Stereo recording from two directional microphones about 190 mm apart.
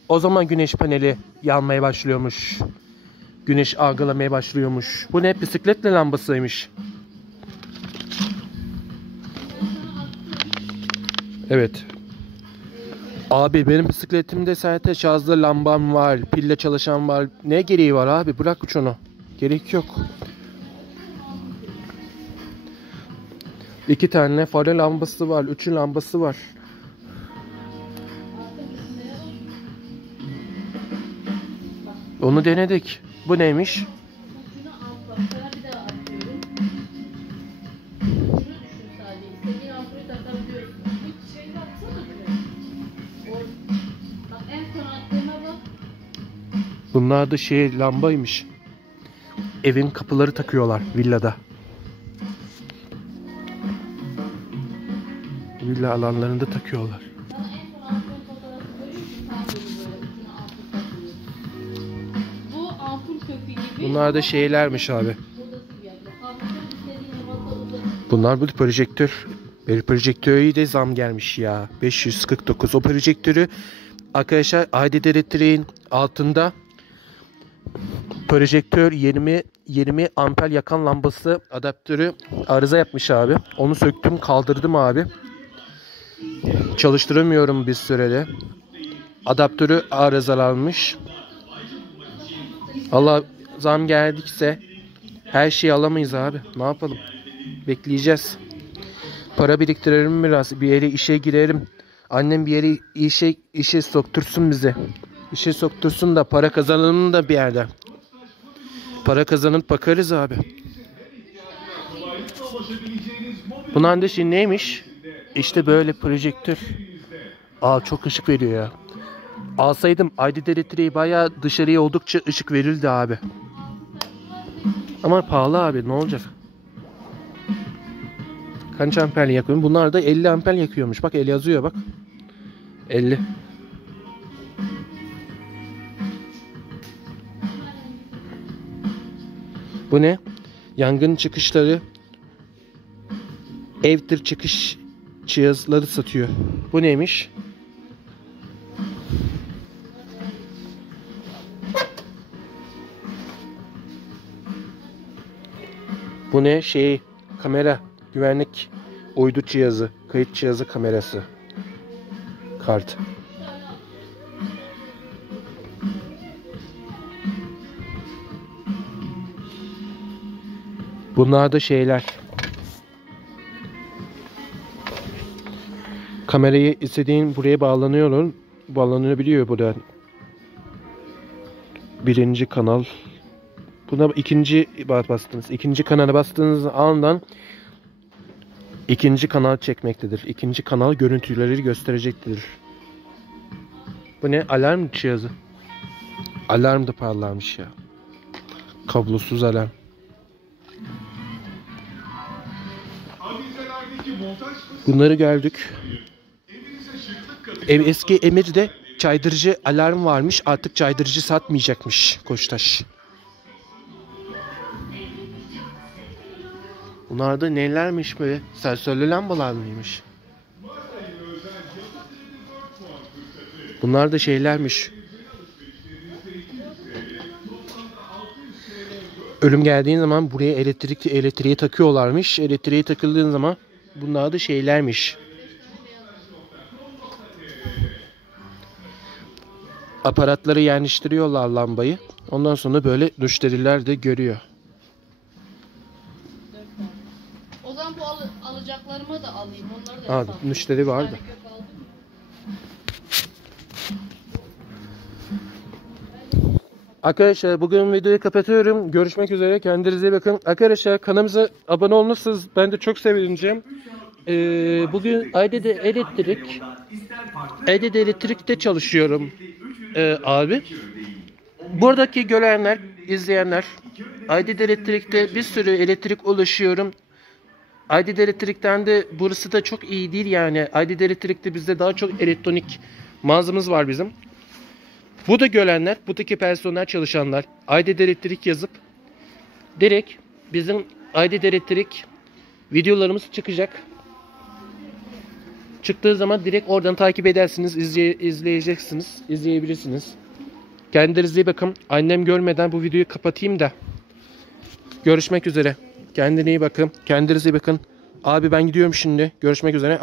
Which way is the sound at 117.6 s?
20° left (ahead or behind).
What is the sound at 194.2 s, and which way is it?
Speech, 10° left (ahead or behind).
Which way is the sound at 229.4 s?
10° right (ahead or behind).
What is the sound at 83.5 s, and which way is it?
Speech, 35° left (ahead or behind).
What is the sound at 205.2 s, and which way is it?
Speech, 10° right (ahead or behind).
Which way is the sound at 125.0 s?
10° right (ahead or behind).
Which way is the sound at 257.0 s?
25° left (ahead or behind).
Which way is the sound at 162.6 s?
15° right (ahead or behind).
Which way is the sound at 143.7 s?
25° right (ahead or behind).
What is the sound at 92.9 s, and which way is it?
Speech, 10° left (ahead or behind).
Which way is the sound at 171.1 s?
5° left (ahead or behind).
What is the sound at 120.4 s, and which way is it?
Speech, 10° right (ahead or behind).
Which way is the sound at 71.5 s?
35° right (ahead or behind).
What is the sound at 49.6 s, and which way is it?
Speech, 5° left (ahead or behind).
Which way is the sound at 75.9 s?
50° right (ahead or behind).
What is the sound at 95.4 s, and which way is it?
A man's voice, 10° left (ahead or behind).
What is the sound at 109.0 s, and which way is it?
Speech, 35° right (ahead or behind).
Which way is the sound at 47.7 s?
30° right (ahead or behind).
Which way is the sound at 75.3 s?
25° right (ahead or behind).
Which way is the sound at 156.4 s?
5° right (ahead or behind).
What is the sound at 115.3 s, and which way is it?
Speech, 20° left (ahead or behind).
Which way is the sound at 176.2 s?
5° right (ahead or behind).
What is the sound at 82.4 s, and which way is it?
Speech, 30° left (ahead or behind).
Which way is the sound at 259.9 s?
15° right (ahead or behind).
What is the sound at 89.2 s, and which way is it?
A man's voice, 10° left (ahead or behind).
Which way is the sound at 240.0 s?
15° right (ahead or behind).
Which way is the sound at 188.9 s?
15° right (ahead or behind).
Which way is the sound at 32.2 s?
5° left (ahead or behind).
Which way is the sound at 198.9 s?
25° right (ahead or behind).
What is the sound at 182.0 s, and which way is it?
Speech, centre (ahead or behind).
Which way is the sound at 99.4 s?
25° left (ahead or behind).